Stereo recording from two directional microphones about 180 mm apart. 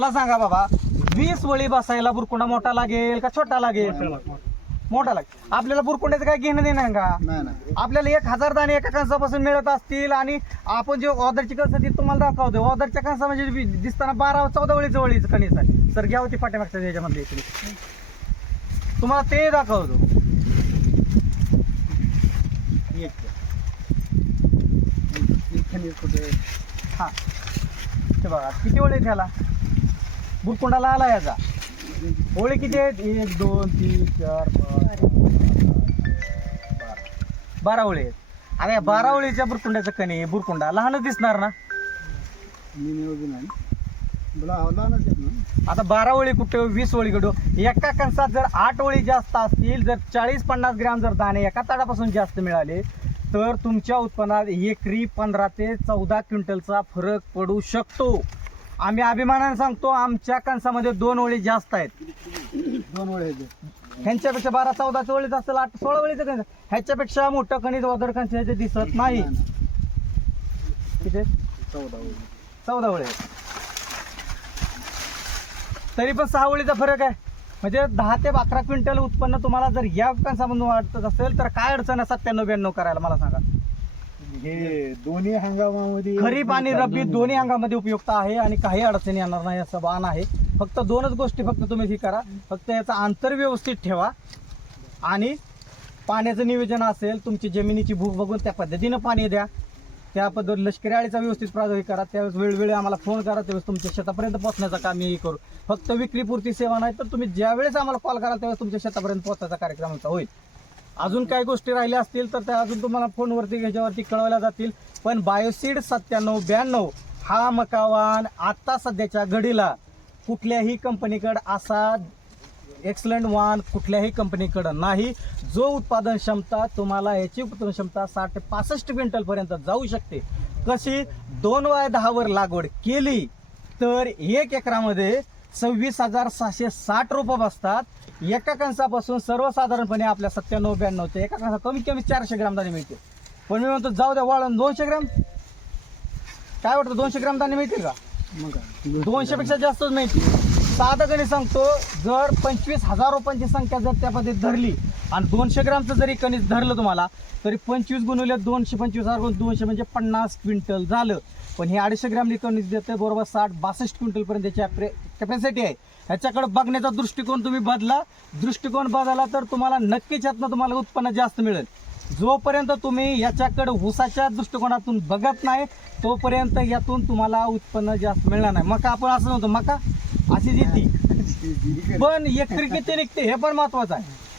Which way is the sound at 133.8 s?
10° right (ahead or behind).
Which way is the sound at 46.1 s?
5° right (ahead or behind).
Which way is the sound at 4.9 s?
5° left (ahead or behind).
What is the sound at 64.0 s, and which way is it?
Speech, centre (ahead or behind).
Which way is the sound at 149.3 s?
10° right (ahead or behind).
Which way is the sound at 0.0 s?
Centre (ahead or behind).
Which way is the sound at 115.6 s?
10° right (ahead or behind).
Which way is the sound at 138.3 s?
10° right (ahead or behind).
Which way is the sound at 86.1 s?
5° right (ahead or behind).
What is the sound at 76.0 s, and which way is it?
Speech, 5° right (ahead or behind).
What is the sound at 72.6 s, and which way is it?
Speech, centre (ahead or behind).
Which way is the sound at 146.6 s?
5° right (ahead or behind).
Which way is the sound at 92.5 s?
10° right (ahead or behind).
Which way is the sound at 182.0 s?
10° right (ahead or behind).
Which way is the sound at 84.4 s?
45° left (ahead or behind).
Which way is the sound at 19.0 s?
5° right (ahead or behind).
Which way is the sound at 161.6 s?
5° right (ahead or behind).